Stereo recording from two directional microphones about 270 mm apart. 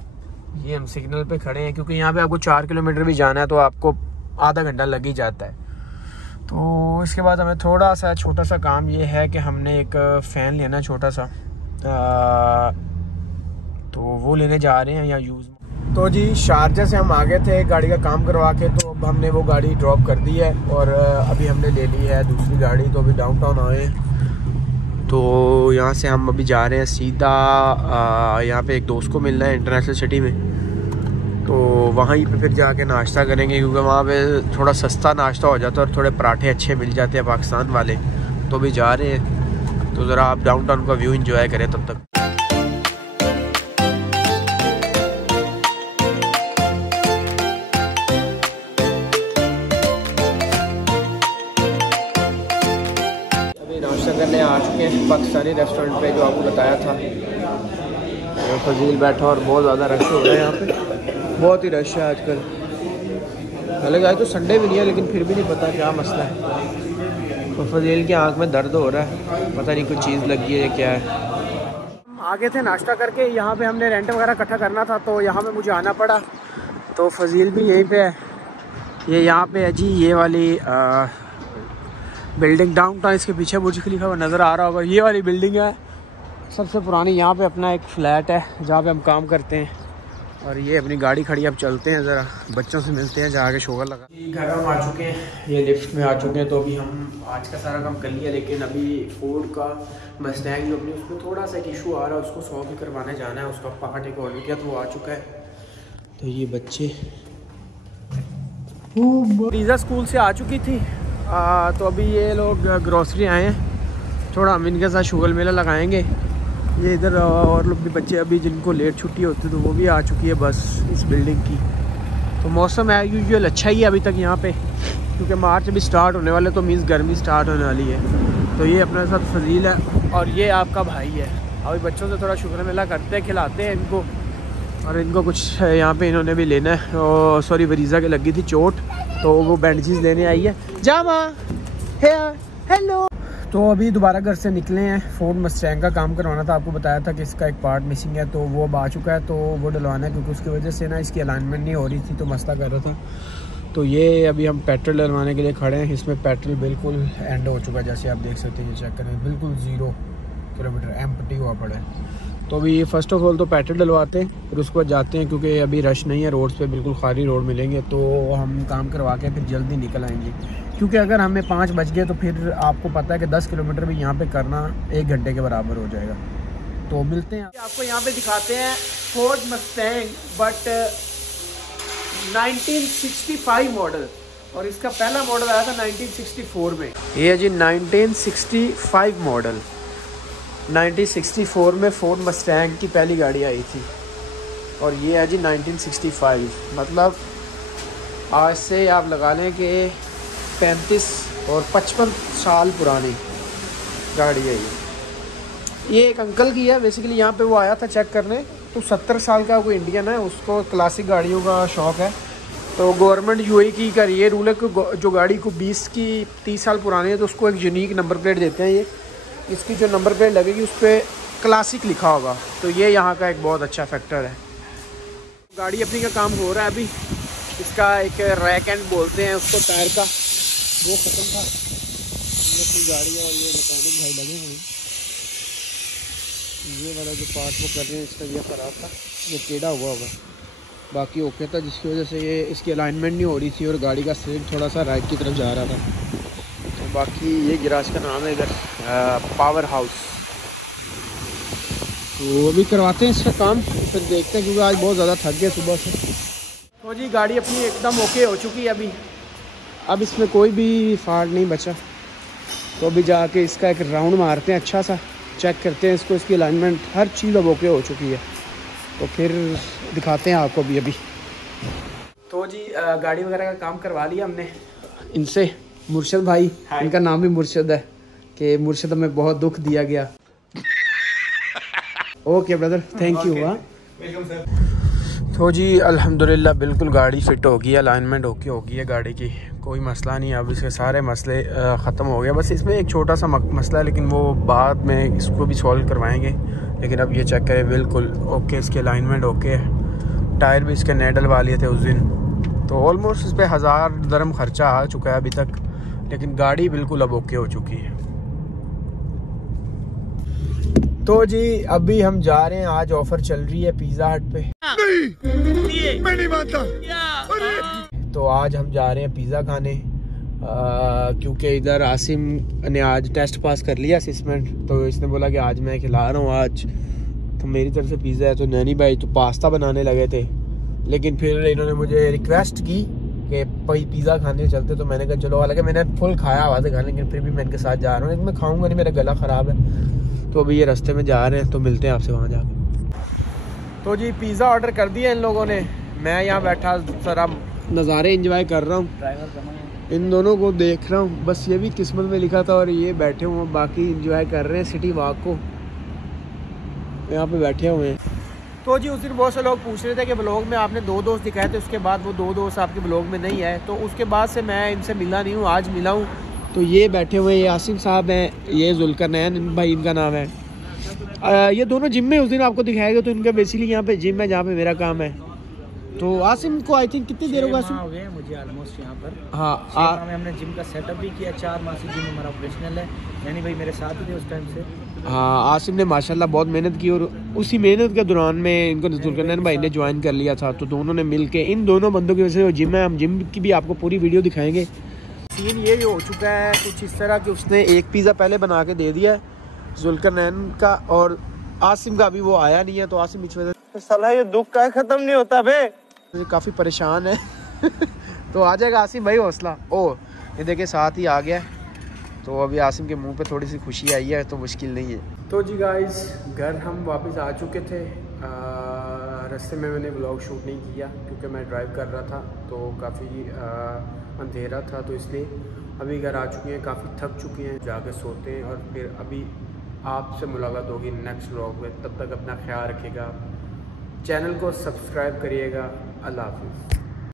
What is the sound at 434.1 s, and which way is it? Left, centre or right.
A man's voice, centre.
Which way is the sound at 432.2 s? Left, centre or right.
Centre.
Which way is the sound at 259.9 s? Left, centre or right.
Centre.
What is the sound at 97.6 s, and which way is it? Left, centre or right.
Speech, centre.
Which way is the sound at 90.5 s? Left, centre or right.
Centre.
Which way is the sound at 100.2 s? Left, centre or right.
Centre.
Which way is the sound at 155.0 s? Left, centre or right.
Left.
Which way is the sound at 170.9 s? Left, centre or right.
Centre.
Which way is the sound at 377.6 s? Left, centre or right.
Centre.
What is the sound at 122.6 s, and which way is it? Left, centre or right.
Speech, centre.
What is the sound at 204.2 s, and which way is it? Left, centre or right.
Speech, centre.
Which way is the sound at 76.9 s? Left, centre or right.
Centre.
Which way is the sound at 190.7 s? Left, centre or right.
Centre.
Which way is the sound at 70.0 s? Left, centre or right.
Centre.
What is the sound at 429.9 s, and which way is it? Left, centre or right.
A man's voice, centre.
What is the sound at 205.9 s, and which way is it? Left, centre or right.
A woman's voice, centre.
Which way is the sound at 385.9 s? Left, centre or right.
Centre.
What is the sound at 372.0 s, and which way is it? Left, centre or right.
Speech, centre.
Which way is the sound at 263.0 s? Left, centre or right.
Centre.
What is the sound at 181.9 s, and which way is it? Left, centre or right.
Speech, centre.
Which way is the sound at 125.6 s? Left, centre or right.
Centre.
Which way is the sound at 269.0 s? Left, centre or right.
Centre.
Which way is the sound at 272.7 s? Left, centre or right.
Centre.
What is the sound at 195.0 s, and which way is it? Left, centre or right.
Speech, centre.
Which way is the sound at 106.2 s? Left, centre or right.
Centre.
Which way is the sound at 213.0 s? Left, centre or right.
Centre.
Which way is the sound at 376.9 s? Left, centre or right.
Left.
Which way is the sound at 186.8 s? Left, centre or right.
Centre.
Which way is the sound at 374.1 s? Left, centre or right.
Centre.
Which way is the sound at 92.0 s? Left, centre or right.
Centre.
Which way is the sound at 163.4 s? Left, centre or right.
Left.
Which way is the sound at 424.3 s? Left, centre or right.
Centre.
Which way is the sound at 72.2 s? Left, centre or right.
Centre.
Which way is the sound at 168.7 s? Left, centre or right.
Centre.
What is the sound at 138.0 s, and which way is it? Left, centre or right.
Speech, centre.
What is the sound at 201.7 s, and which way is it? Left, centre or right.
A woman's voice, centre.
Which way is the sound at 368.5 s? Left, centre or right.
Centre.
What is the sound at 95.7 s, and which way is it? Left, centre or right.
Speech, centre.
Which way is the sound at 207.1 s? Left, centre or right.
Centre.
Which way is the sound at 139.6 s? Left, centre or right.
Centre.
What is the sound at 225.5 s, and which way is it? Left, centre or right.
Speech, centre.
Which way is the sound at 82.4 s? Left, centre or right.
Centre.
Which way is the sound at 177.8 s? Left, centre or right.
Centre.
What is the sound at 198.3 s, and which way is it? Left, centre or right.
Speech, centre.